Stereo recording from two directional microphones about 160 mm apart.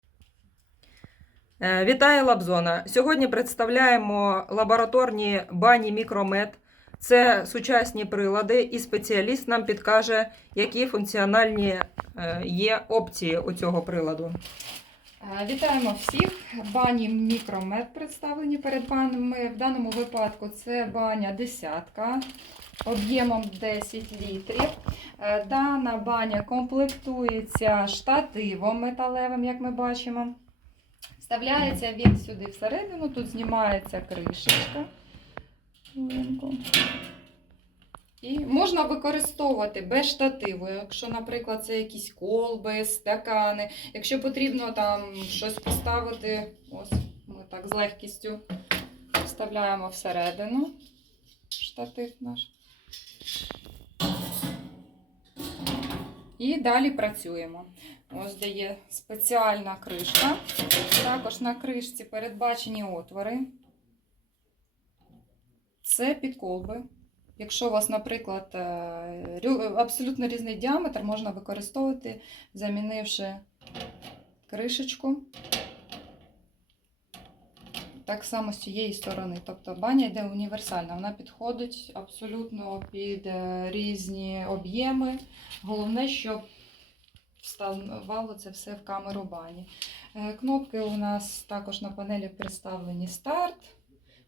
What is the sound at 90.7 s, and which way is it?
Speech, 30° right (ahead or behind).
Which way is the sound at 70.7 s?
25° right (ahead or behind).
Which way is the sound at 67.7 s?
25° right (ahead or behind).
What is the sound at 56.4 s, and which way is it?
Speech, 35° right (ahead or behind).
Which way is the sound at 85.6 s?
20° right (ahead or behind).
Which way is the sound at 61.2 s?
20° right (ahead or behind).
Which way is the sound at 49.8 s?
40° right (ahead or behind).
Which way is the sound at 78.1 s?
20° right (ahead or behind).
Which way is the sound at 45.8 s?
45° right (ahead or behind).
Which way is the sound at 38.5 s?
40° right (ahead or behind).